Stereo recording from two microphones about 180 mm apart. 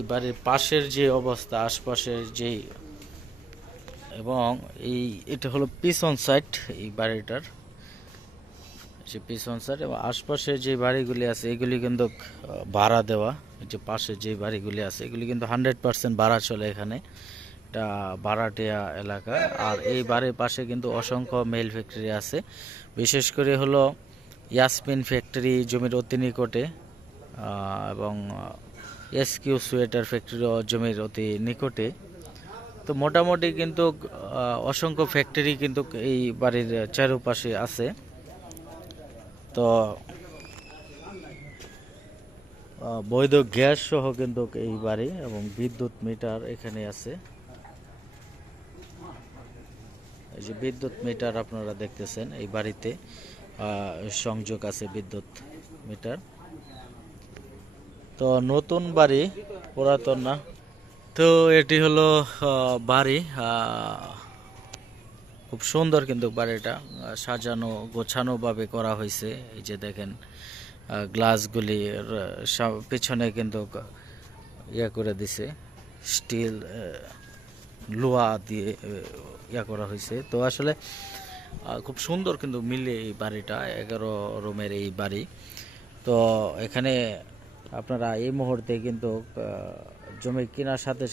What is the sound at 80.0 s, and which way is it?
Speech, 20° left (ahead or behind).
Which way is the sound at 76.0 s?
Centre (ahead or behind).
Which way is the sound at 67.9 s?
5° left (ahead or behind).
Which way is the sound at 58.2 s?
20° right (ahead or behind).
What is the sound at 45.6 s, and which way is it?
Speech, centre (ahead or behind).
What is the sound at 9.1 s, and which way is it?
Speech, 5° left (ahead or behind).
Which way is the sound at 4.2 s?
Centre (ahead or behind).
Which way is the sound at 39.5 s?
5° left (ahead or behind).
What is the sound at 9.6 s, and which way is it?
Speech, 20° left (ahead or behind).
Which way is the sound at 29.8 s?
5° right (ahead or behind).